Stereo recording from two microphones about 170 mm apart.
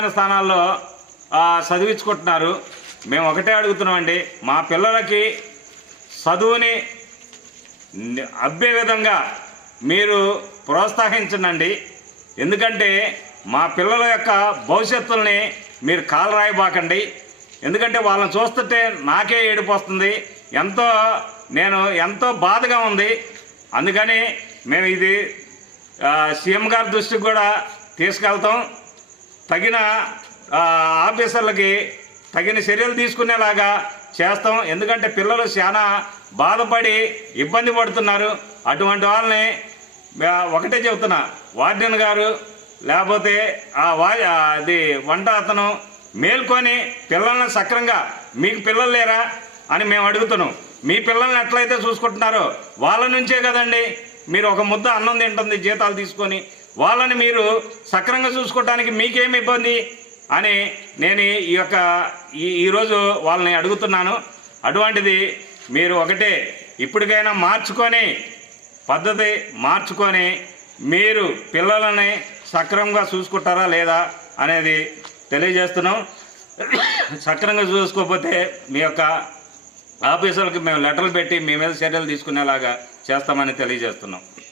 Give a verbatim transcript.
స్థానాల్లో చదివించుకుంటున్నారు. మేము ఒకటే అడుగుతున్నామండి, మా పిల్లలకి చదువుని అబ్బే విధంగా మీరు ప్రోత్సహించండి. ఎందుకంటే మా పిల్లల యొక్క భవిష్యత్తుల్ని మీరు కాలరాయబాకండి. ఎందుకంటే వాళ్ళని చూస్తుంటే నాకే ఏడుపు వస్తుంది, ఎంతో నేను ఎంతో బాధగా ఉంది. అందుకని మేము ఇది సీఎం గారి దృష్టికి కూడా తీసుకెళ్తాం. తగిన ఆఫీసర్లకి తగిన చర్యలు తీసుకునేలాగా చేస్తాం. ఎందుకంటే పిల్లలు చాలా బాధపడి ఇబ్బంది పడుతున్నారు. అటువంటి వాళ్ళని ఒకటే చెబుతున్నా, వార్డెన్ గారు లేకపోతే ఆ వా అది వంట అతను మేల్కొని పిల్లల్ని సక్రంగా, మీకు పిల్లలు లేరా అని మేము అడుగుతున్నాం. మీ పిల్లల్ని ఎట్లయితే చూసుకుంటున్నారో వాళ్ళ నుంచే కదండి మీరు ఒక ముద్ద అన్నం తింటుంది జీతాలు తీసుకొని. వాళ్ళని మీరు సక్రంగా చూసుకోవటానికి మీకేమి ఇబ్బంది అని నేను ఈ యొక్క ఈరోజు వాళ్ళని అడుగుతున్నాను. అటువంటిది మీరు ఒకటే ఇప్పటికైనా మార్చుకొని, పద్ధతి మార్చుకొని మీరు పిల్లలని సక్రమంగా చూసుకుంటారా లేదా అనేది తెలియజేస్తున్నాం. సక్రమంగా చూసుకోకపోతే మీ యొక్క ఆఫీసర్లకు మేము లెటర్లు పెట్టి మీ మీద చర్యలు తీసుకునేలాగా చేస్తామని తెలియజేస్తున్నాం.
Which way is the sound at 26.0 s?
30° left (ahead or behind).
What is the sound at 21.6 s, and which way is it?
A man's voice, 30° left (ahead or behind).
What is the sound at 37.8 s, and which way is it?
A man's voice, 35° left (ahead or behind).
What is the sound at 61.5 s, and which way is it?
A man's voice, 35° left (ahead or behind).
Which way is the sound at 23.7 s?
30° left (ahead or behind).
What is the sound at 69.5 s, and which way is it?
Speech, 30° left (ahead or behind).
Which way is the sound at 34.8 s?
30° left (ahead or behind).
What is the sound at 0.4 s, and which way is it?
A man's voice, 40° left (ahead or behind).